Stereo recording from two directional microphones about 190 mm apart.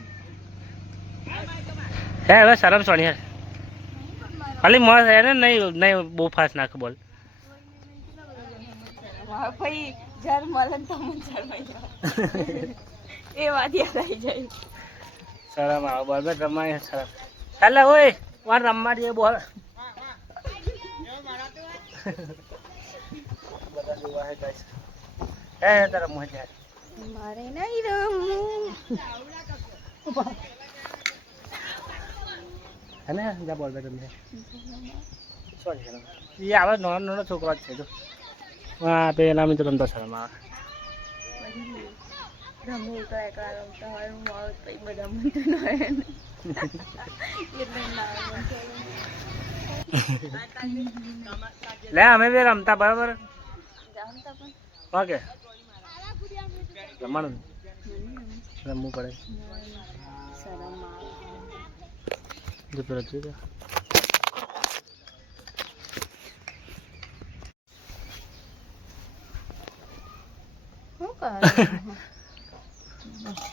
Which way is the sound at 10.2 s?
10° left (ahead or behind).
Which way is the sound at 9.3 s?
5° right (ahead or behind).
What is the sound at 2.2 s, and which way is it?
Speech, 15° right (ahead or behind).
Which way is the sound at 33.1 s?
15° right (ahead or behind).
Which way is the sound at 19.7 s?
40° right (ahead or behind).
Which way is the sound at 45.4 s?
15° right (ahead or behind).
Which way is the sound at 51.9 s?
10° right (ahead or behind).